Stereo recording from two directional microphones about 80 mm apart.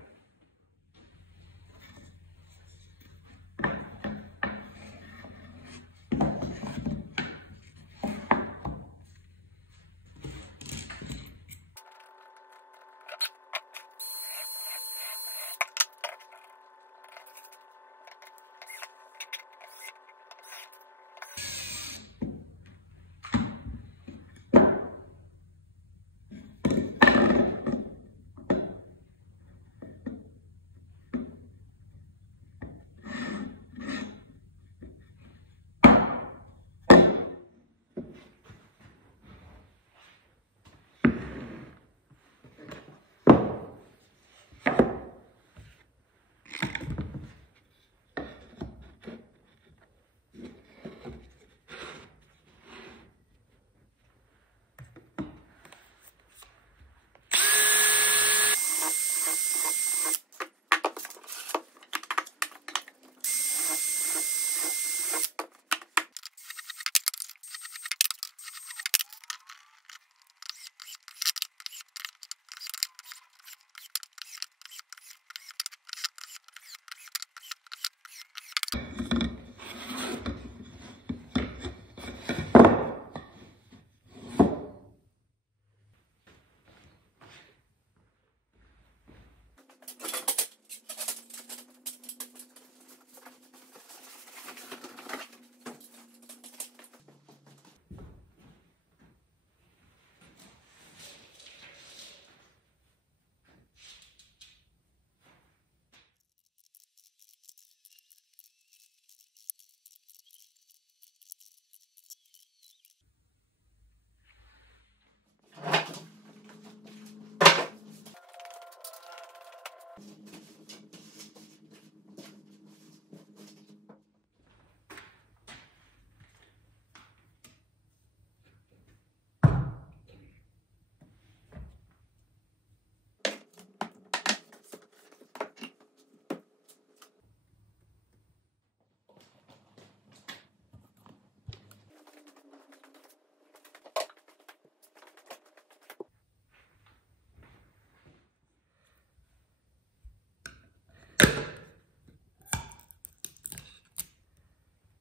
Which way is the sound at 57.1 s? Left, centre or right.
Right.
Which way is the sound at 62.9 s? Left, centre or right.
Centre.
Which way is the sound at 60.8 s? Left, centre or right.
Centre.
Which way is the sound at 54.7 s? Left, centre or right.
Left.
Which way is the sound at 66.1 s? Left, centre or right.
Centre.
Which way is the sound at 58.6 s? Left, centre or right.
Centre.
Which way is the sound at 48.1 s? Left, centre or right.
Right.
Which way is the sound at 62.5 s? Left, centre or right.
Centre.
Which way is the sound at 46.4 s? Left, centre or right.
Left.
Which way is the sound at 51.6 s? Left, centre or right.
Centre.